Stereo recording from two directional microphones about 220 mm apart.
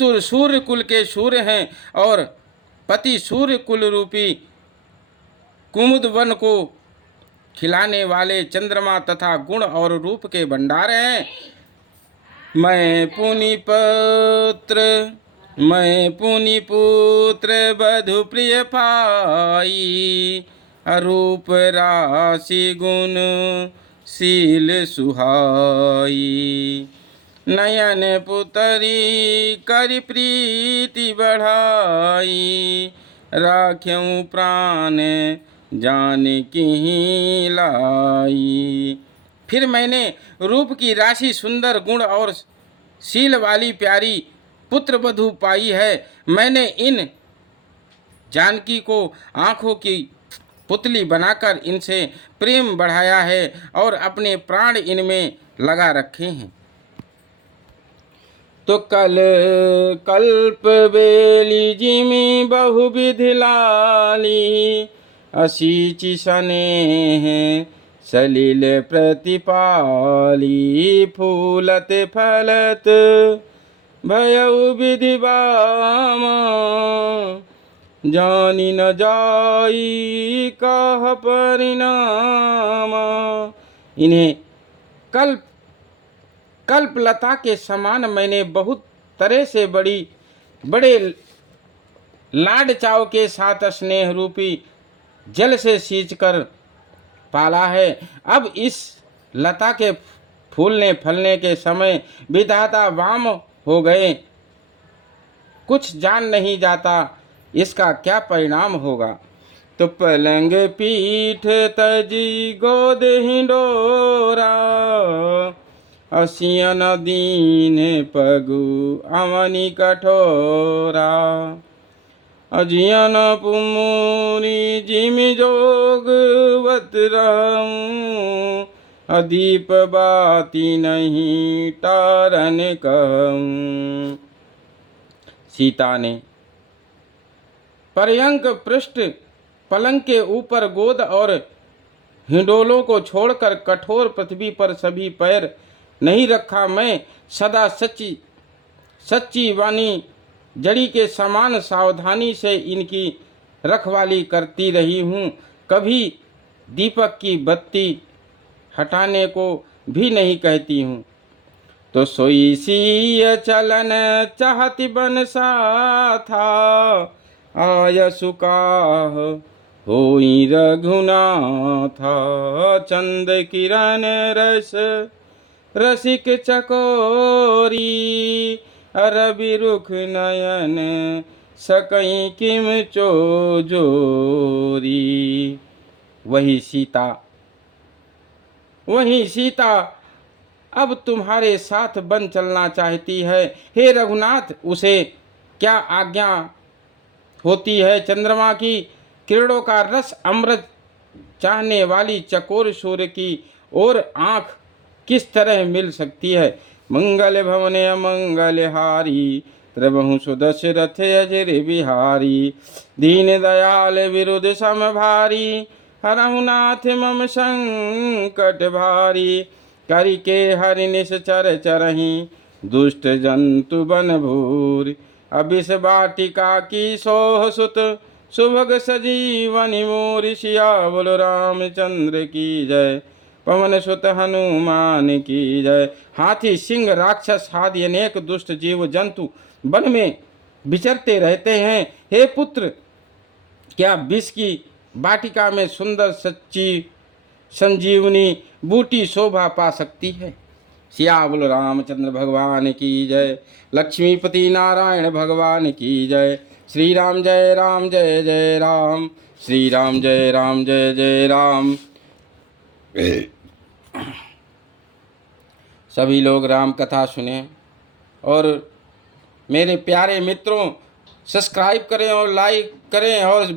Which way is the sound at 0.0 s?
50° right (ahead or behind).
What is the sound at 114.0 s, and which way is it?
Mantra, 30° right (ahead or behind).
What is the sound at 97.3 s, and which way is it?
Mantra, 30° right (ahead or behind).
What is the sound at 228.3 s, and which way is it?
Mantra, 30° right (ahead or behind).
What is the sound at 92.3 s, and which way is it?
Mantra, 30° right (ahead or behind).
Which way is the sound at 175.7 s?
30° right (ahead or behind).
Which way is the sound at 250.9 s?
45° right (ahead or behind).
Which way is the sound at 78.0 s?
30° right (ahead or behind).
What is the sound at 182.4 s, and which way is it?
Mantra, 30° right (ahead or behind).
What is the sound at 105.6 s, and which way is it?
A man's voice, 25° right (ahead or behind).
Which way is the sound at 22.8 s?
45° right (ahead or behind).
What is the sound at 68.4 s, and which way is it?
Mantra, 35° right (ahead or behind).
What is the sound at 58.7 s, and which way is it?
Mantra, 30° right (ahead or behind).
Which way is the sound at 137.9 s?
30° right (ahead or behind).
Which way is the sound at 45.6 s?
45° right (ahead or behind).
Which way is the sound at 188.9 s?
30° right (ahead or behind).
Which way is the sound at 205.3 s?
30° right (ahead or behind).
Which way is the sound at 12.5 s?
45° right (ahead or behind).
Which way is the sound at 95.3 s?
30° right (ahead or behind).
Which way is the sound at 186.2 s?
30° right (ahead or behind).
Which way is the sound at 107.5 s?
30° right (ahead or behind).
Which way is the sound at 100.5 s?
25° right (ahead or behind).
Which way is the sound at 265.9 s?
30° right (ahead or behind).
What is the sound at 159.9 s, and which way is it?
Mantra, 30° right (ahead or behind).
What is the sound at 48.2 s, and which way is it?
Speech, 45° right (ahead or behind).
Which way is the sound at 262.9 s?
45° right (ahead or behind).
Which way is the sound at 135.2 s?
30° right (ahead or behind).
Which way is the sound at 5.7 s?
45° right (ahead or behind).